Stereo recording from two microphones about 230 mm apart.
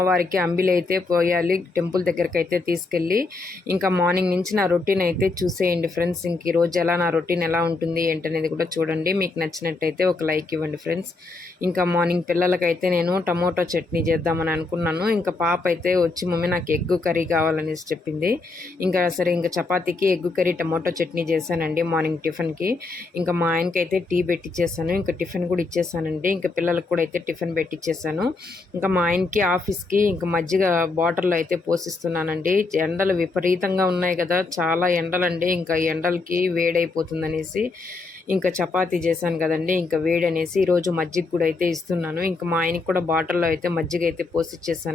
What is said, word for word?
వారికి అంబిలి అయితే పోయాలి, టెంపుల్ దగ్గరికి అయితే తీసుకెళ్ళి. ఇంకా మార్నింగ్ నుంచి నా రొటీన్ అయితే చూసేయండి ఫ్రెండ్స్. ఇంక ఈరోజు ఎలా నా రొటీన్ ఎలా ఉంటుంది ఏంటనేది కూడా చూడండి. మీకు నచ్చినట్టయితే ఒక లైక్ ఇవ్వండి ఫ్రెండ్స్. ఇంకా మార్నింగ్ పిల్లలకైతే నేను టమోటో చట్నీ చేద్దామని అనుకున్నాను. ఇంకా పాప అయితే వచ్చి మమ్మీ నాకు ఎగ్ కర్రీ కావాలనేసి చెప్పింది. ఇంకా సరే ఇంకా చపాతీకి ఎగ్ కర్రీ టమోటో చట్నీ చేశానండి మార్నింగ్ టిఫిన్కి. ఇంకా మా ఆయనకైతే టీ పెట్టిచ్చేసాను, ఇంకా టిఫిన్ కూడా ఇచ్చేసానండి. ఇంకా పిల్లలకు కూడా అయితే టిఫిన్ పెట్టిచ్చేసాను. ఇంకా మా ఆయనకి ఆఫీస్కి ఇంకా మజ్జిగ బాటిల్లో అయితే పోసిస్తున్నానండి. ఎండలు విపరీతంగా ఉన్నాయి కదా, చాలా ఎండలండి. ఇంకా ఎండలకి వేడైపోతుందనేసి ఇంకా చపాతీ చేశాను కదండి, ఇంకా వేడి అనేసి ఈరోజు మజ్జిగ కూడా అయితే ఇస్తున్నాను. ఇంకా మా ఆయనకి కూడా బాటిల్లో అయితే మజ్జిగ అయితే పోసి ఇచ్చేసాను.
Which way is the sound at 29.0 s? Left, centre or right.
Right.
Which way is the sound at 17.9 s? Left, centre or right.
Right.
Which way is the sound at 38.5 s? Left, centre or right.
Centre.